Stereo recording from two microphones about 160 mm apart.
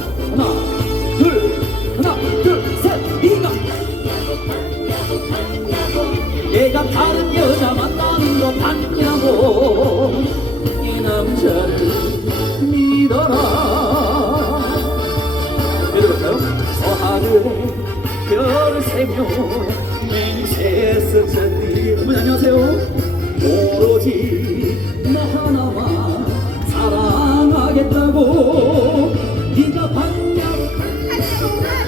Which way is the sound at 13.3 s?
25° left (ahead or behind).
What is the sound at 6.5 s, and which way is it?
Music, 40° left (ahead or behind).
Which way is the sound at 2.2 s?
40° left (ahead or behind).